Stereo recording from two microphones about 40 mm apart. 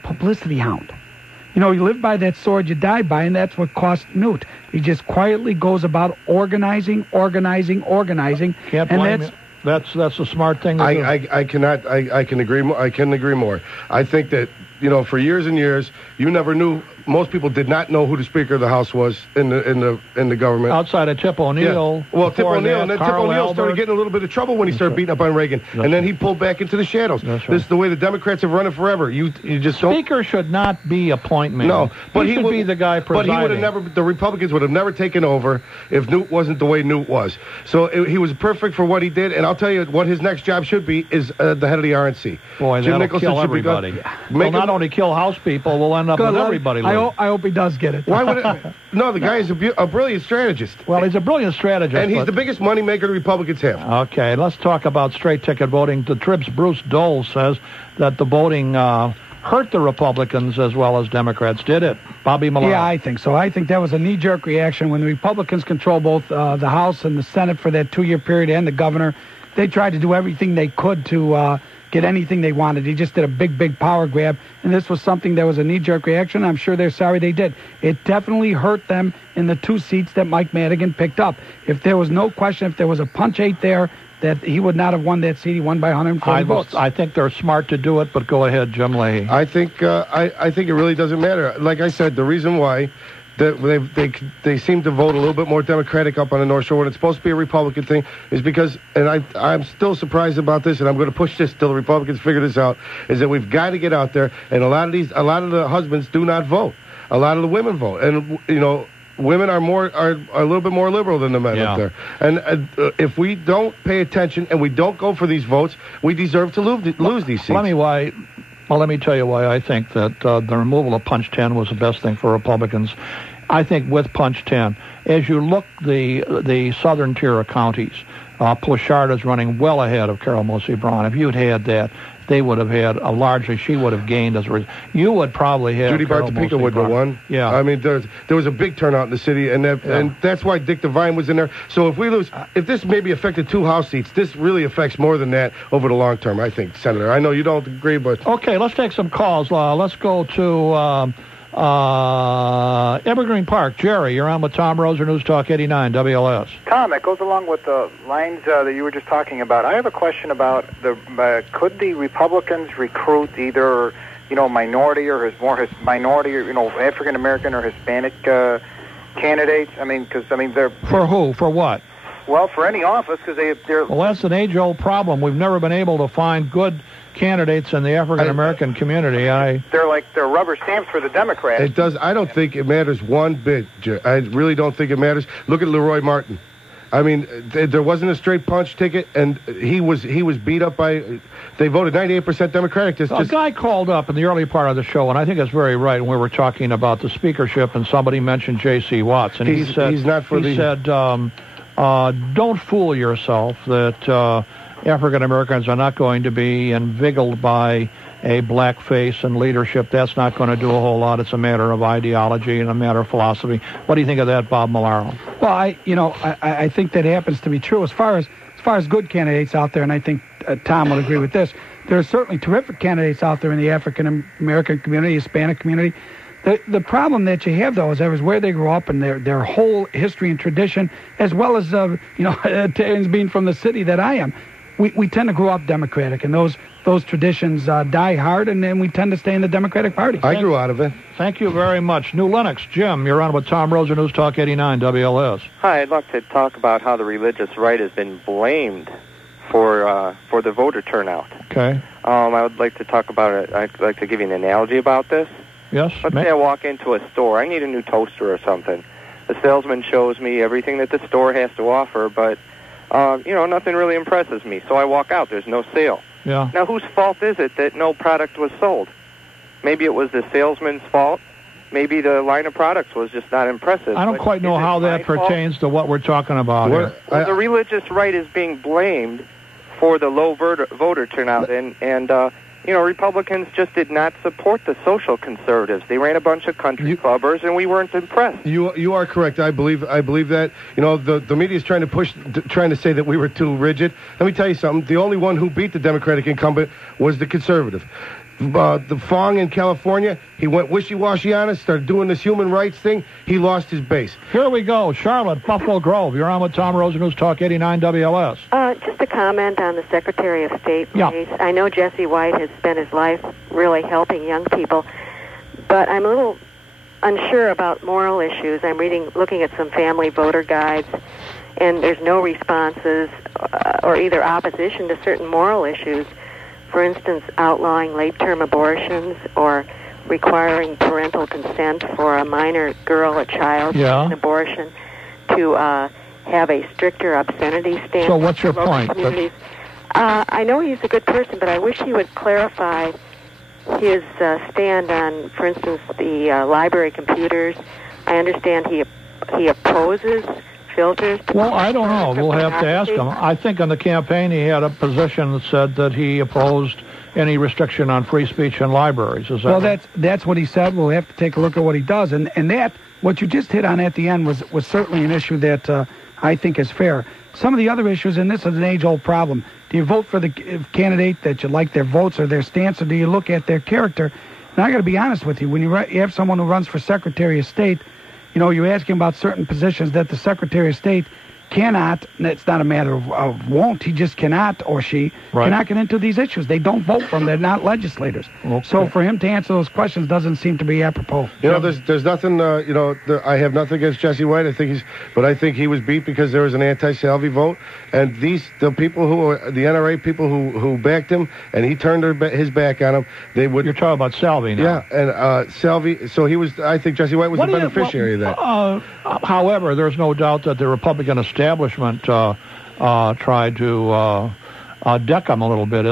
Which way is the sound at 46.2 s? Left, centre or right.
Centre.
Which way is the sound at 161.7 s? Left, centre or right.
Centre.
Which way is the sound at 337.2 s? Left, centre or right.
Centre.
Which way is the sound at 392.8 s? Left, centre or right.
Centre.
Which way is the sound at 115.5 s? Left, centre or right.
Centre.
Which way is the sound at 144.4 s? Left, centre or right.
Right.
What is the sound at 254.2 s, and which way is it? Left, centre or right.
Speech, centre.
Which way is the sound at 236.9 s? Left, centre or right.
Centre.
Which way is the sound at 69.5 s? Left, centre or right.
Centre.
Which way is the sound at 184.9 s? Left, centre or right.
Centre.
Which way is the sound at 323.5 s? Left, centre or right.
Centre.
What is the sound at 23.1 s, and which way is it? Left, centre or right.
A man's voice, centre.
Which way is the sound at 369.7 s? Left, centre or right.
Centre.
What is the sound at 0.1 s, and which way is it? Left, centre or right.
A man's voice, centre.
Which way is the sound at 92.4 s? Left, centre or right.
Centre.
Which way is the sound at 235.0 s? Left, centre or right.
Centre.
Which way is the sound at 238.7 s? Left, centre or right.
Centre.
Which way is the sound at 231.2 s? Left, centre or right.
Centre.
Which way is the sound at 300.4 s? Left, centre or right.
Centre.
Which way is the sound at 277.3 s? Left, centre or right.
Centre.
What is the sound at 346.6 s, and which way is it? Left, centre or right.
Speech, centre.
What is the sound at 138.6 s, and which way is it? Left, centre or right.
Speech, centre.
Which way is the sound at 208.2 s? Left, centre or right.
Centre.